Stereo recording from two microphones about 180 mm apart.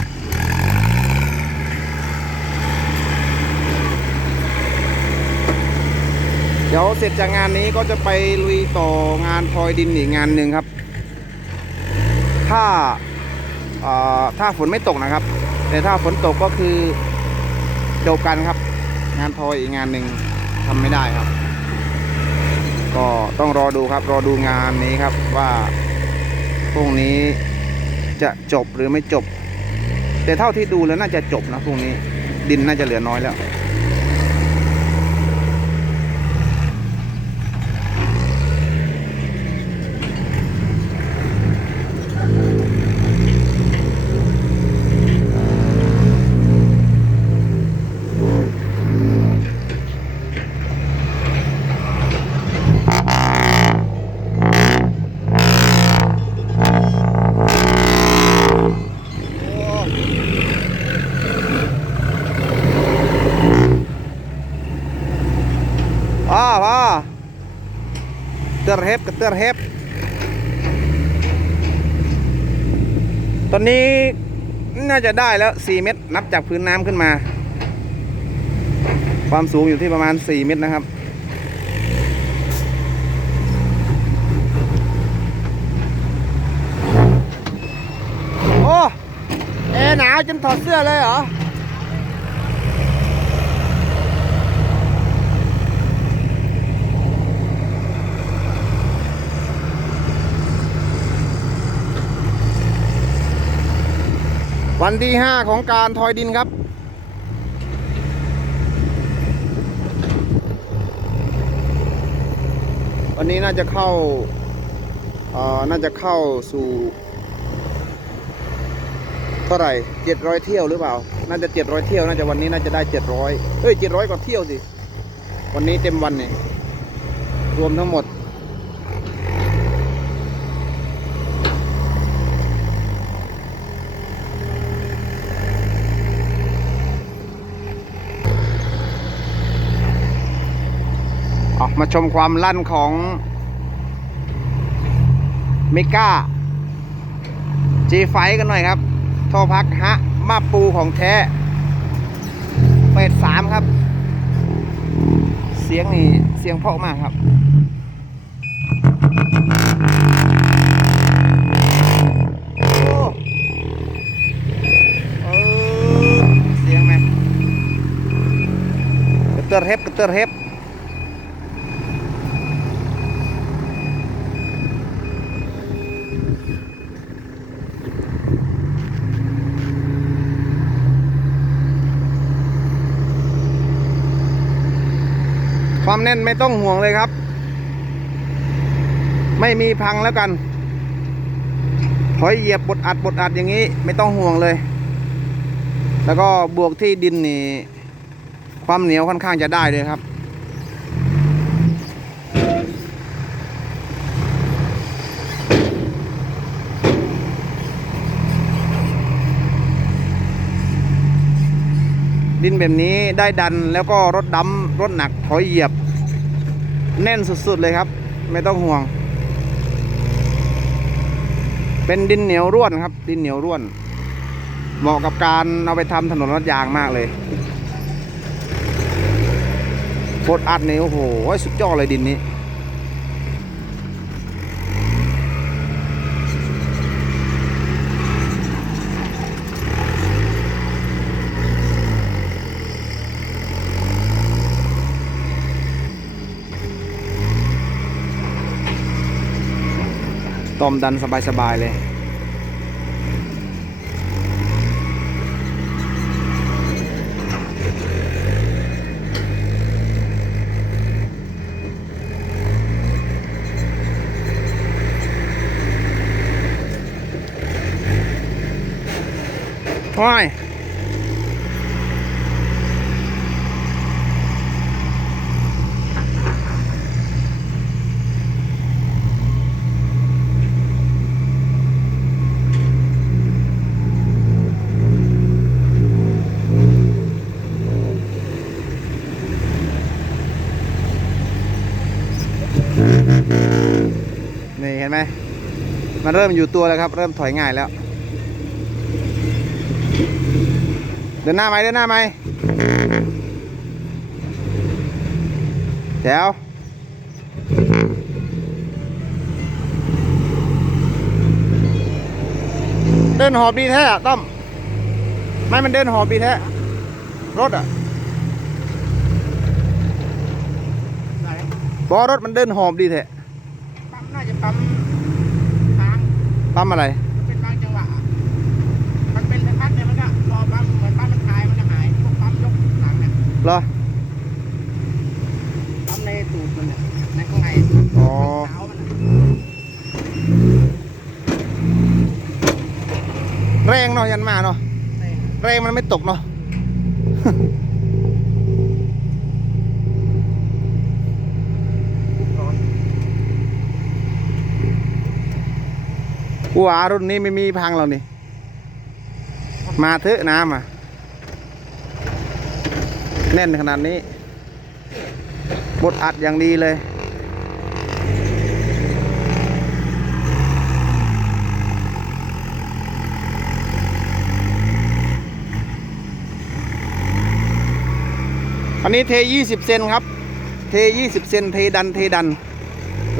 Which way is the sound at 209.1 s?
55° right (ahead or behind).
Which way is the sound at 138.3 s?
25° left (ahead or behind).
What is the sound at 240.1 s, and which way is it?
Vehicle, 5° left (ahead or behind).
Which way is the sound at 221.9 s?
5° right (ahead or behind).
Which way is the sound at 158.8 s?
10° left (ahead or behind).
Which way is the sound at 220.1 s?
5° left (ahead or behind).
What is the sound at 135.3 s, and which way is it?
Vehicle, 55° left (ahead or behind).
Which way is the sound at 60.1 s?
25° left (ahead or behind).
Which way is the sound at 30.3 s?
10° right (ahead or behind).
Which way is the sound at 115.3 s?
20° right (ahead or behind).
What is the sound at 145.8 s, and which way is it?
Speech, 5° right (ahead or behind).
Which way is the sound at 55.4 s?
10° left (ahead or behind).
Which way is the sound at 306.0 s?
15° right (ahead or behind).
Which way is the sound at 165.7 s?
Centre (ahead or behind).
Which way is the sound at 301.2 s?
15° right (ahead or behind).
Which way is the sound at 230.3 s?
10° right (ahead or behind).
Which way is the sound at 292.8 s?
20° left (ahead or behind).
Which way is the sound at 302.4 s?
25° left (ahead or behind).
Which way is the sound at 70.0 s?
60° right (ahead or behind).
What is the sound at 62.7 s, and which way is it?
Vehicle, 5° left (ahead or behind).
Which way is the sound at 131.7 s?
40° left (ahead or behind).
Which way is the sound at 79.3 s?
10° right (ahead or behind).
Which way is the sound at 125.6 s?
10° right (ahead or behind).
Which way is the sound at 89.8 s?
15° right (ahead or behind).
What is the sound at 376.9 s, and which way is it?
Vehicle, 10° left (ahead or behind).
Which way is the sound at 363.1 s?
30° right (ahead or behind).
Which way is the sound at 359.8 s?
15° right (ahead or behind).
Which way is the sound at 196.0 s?
10° right (ahead or behind).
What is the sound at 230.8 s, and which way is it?
Speech, 10° left (ahead or behind).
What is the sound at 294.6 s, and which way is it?
Vehicle, 15° right (ahead or behind).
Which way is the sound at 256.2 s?
15° left (ahead or behind).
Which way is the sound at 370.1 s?
10° left (ahead or behind).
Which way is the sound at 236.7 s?
5° left (ahead or behind).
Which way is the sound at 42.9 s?
70° left (ahead or behind).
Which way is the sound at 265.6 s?
65° left (ahead or behind).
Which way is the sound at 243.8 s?
15° left (ahead or behind).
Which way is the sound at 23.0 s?
10° right (ahead or behind).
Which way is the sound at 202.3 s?
5° left (ahead or behind).